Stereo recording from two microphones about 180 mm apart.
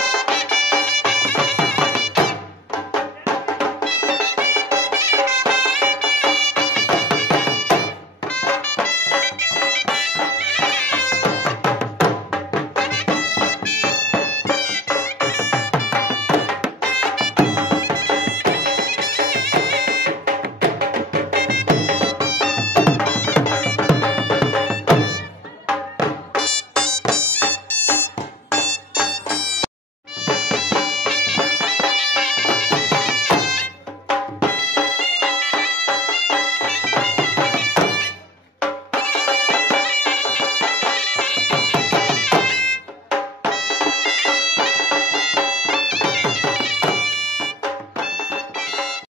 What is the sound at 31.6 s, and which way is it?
Music, centre (ahead or behind).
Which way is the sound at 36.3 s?
5° left (ahead or behind).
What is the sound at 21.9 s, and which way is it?
Music, 35° right (ahead or behind).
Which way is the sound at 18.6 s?
60° right (ahead or behind).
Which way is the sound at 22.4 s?
5° left (ahead or behind).